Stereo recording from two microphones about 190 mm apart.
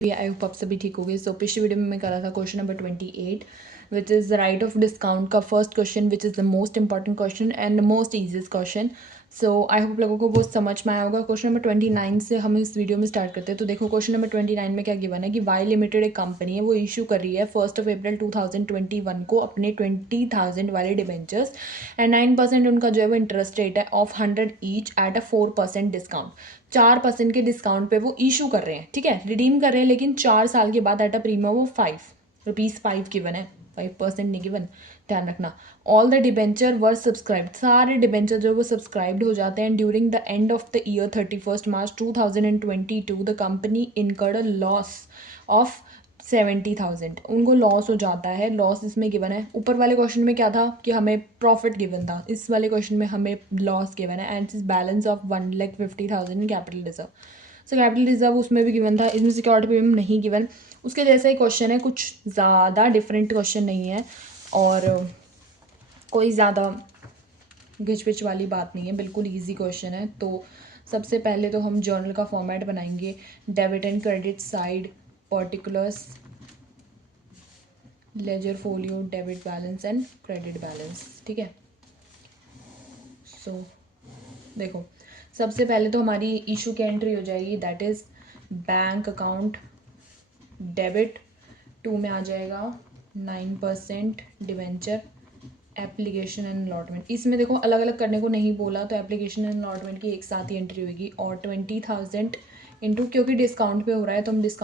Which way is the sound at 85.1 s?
50° right (ahead or behind).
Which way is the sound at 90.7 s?
50° right (ahead or behind).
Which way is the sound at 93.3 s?
50° right (ahead or behind).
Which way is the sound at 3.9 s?
45° right (ahead or behind).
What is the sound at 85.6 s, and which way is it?
Speech, 50° right (ahead or behind).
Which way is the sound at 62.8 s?
45° right (ahead or behind).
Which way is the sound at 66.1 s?
35° right (ahead or behind).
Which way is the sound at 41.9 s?
45° right (ahead or behind).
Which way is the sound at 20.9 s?
45° right (ahead or behind).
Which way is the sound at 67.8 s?
50° right (ahead or behind).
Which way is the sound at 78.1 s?
50° right (ahead or behind).